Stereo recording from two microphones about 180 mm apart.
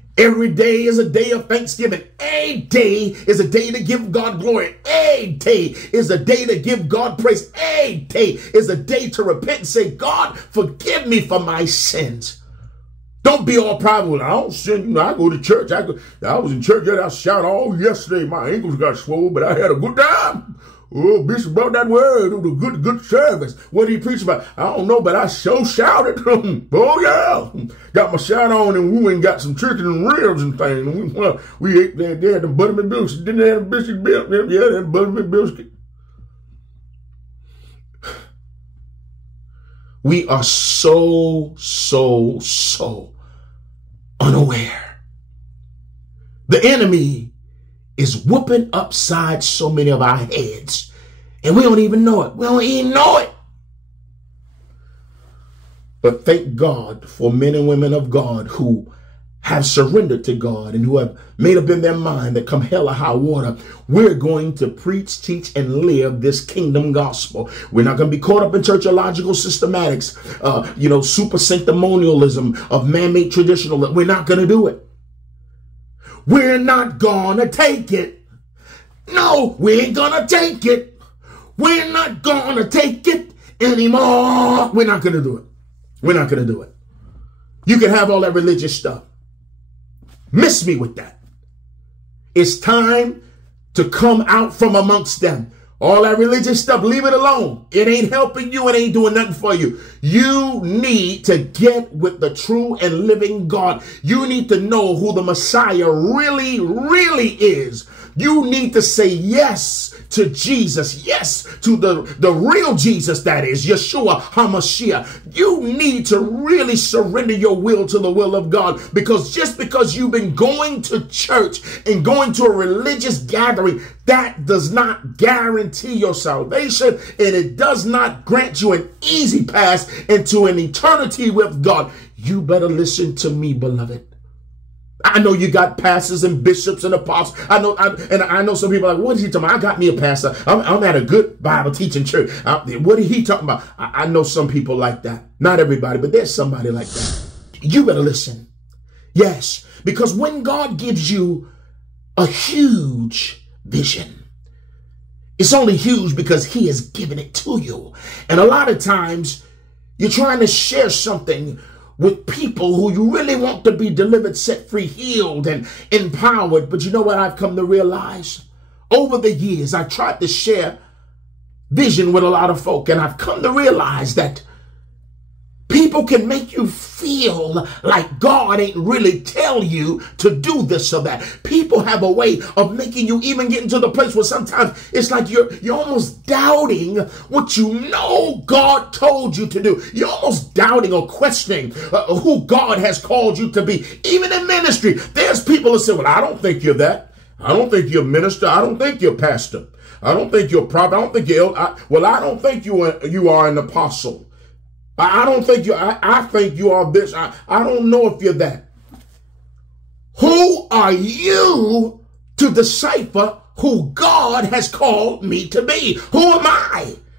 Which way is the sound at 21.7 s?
20° right (ahead or behind).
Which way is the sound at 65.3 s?
15° right (ahead or behind).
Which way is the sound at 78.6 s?
15° right (ahead or behind).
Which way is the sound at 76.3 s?
15° right (ahead or behind).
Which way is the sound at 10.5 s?
15° right (ahead or behind).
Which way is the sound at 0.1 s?
15° right (ahead or behind).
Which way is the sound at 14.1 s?
15° right (ahead or behind).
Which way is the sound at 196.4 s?
15° right (ahead or behind).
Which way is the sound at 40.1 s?
20° right (ahead or behind).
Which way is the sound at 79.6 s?
15° right (ahead or behind).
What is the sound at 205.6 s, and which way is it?
Speech, 20° right (ahead or behind).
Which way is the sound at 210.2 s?
15° right (ahead or behind).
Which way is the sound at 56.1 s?
15° right (ahead or behind).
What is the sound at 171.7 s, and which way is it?
Speech, 20° right (ahead or behind).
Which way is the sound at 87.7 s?
20° right (ahead or behind).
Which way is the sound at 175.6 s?
15° right (ahead or behind).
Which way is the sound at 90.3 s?
15° right (ahead or behind).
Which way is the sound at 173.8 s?
15° right (ahead or behind).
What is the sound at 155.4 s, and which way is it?
Speech, 15° right (ahead or behind).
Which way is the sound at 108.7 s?
20° right (ahead or behind).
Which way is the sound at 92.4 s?
20° right (ahead or behind).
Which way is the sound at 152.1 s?
15° right (ahead or behind).